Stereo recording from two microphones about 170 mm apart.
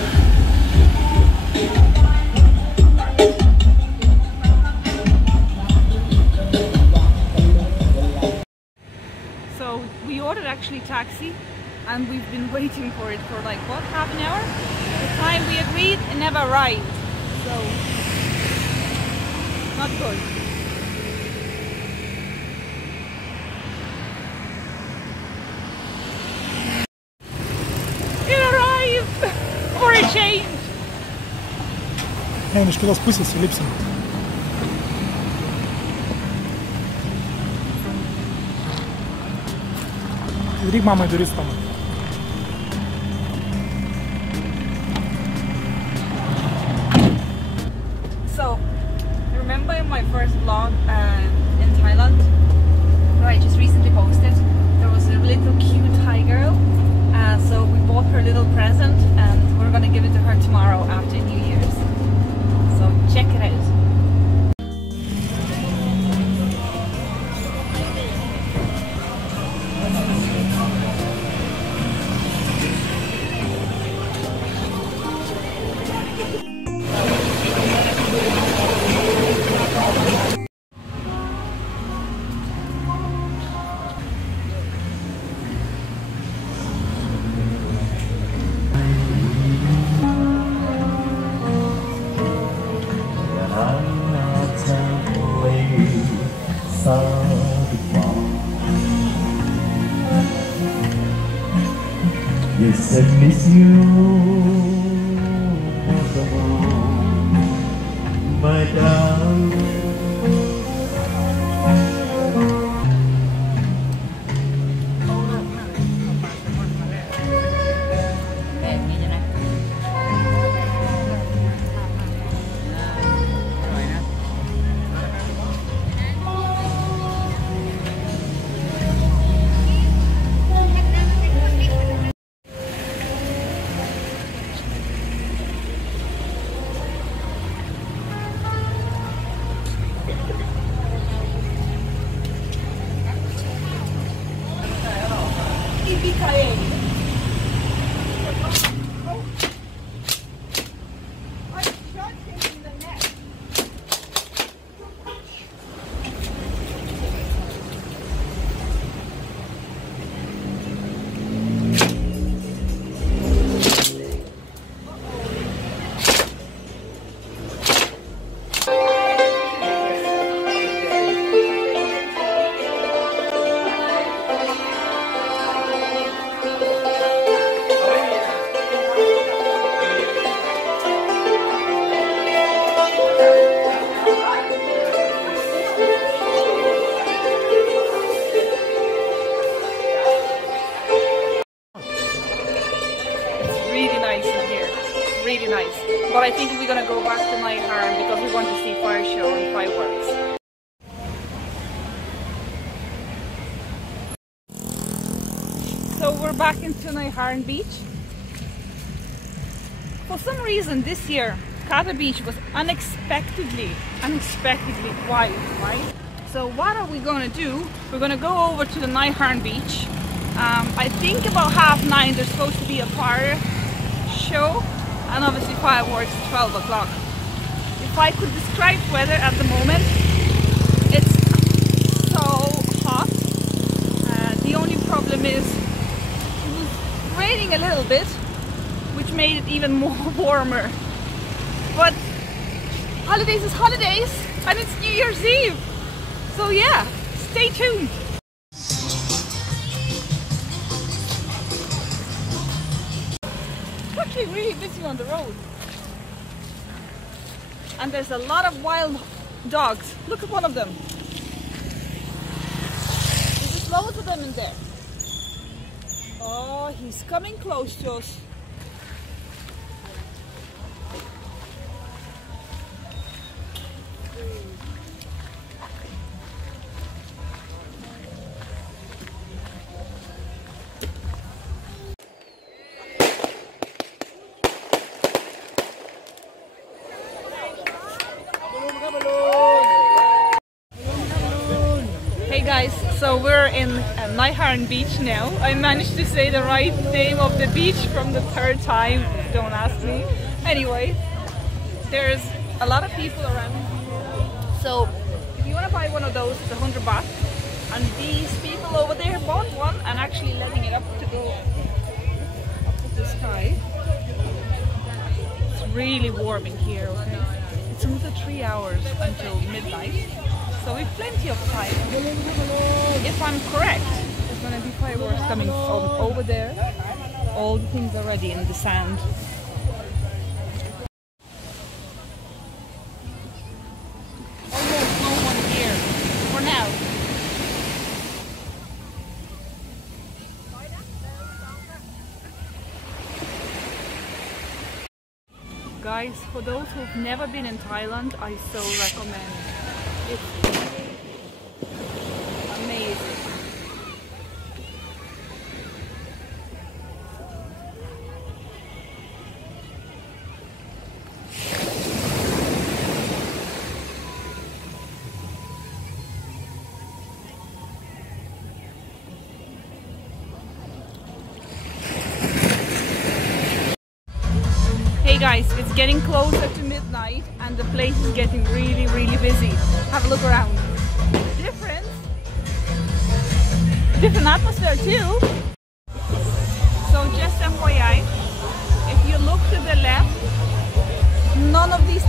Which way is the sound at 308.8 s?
5° left (ahead or behind).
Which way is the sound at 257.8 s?
5° right (ahead or behind).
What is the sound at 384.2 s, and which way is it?
Speech, 15° right (ahead or behind).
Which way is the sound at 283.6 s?
5° right (ahead or behind).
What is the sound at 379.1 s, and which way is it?
Speech, 15° left (ahead or behind).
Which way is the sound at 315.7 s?
5° right (ahead or behind).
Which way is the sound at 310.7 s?
40° right (ahead or behind).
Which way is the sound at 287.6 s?
55° left (ahead or behind).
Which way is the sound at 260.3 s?
20° left (ahead or behind).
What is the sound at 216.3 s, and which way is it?
Speech, 5° left (ahead or behind).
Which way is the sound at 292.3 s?
Centre (ahead or behind).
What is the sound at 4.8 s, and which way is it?
Music, 5° right (ahead or behind).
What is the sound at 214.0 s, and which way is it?
Speech, 50° left (ahead or behind).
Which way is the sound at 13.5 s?
5° left (ahead or behind).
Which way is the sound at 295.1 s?
Centre (ahead or behind).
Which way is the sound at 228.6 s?
Centre (ahead or behind).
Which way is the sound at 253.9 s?
Centre (ahead or behind).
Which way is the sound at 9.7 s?
5° left (ahead or behind).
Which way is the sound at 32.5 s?
45° left (ahead or behind).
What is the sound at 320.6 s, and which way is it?
Speech, 5° left (ahead or behind).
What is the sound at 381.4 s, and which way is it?
Music, 20° left (ahead or behind).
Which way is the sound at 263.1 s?
50° left (ahead or behind).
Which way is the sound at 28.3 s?
Centre (ahead or behind).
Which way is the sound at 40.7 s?
10° left (ahead or behind).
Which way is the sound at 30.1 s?
5° right (ahead or behind).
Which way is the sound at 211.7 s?
5° right (ahead or behind).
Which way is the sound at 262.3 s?
Centre (ahead or behind).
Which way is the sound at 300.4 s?
5° left (ahead or behind).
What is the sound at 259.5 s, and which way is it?
Speech, 5° left (ahead or behind).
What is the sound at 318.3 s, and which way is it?
Speech, 10° right (ahead or behind).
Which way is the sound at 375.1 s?
Centre (ahead or behind).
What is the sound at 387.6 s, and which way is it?
Vehicle, 5° left (ahead or behind).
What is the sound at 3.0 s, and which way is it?
Music, centre (ahead or behind).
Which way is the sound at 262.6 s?
15° left (ahead or behind).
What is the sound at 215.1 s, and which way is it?
Speech, 20° left (ahead or behind).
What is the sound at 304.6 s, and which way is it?
Speech, centre (ahead or behind).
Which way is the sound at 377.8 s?
5° left (ahead or behind).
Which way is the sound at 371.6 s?
50° left (ahead or behind).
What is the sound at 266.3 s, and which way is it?
Speech, 30° left (ahead or behind).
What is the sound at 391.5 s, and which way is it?
Speech, 20° left (ahead or behind).